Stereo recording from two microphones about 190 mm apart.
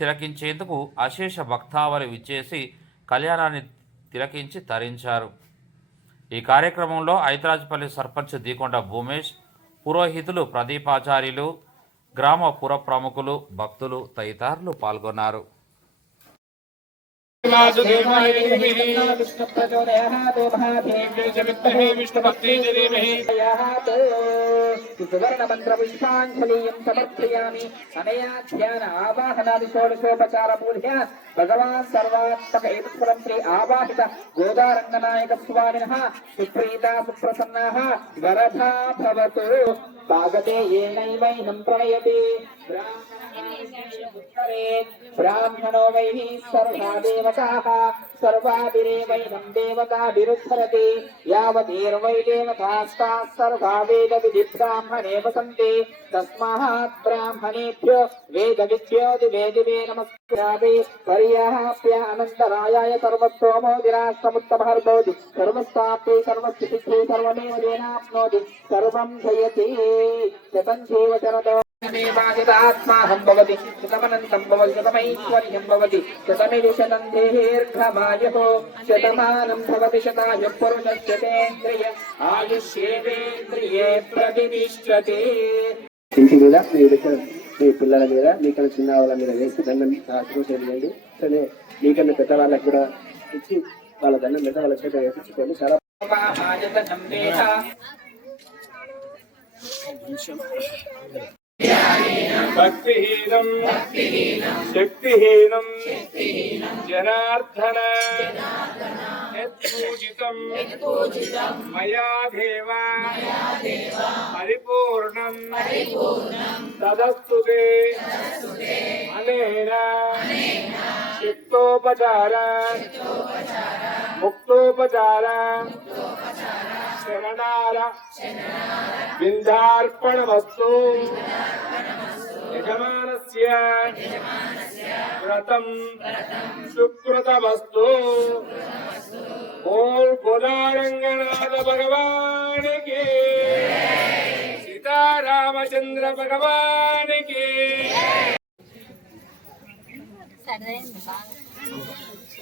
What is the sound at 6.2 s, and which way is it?
Speech, 5° right (ahead or behind).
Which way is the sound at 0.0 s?
5° right (ahead or behind).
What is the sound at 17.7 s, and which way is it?
A man's voice, 15° left (ahead or behind).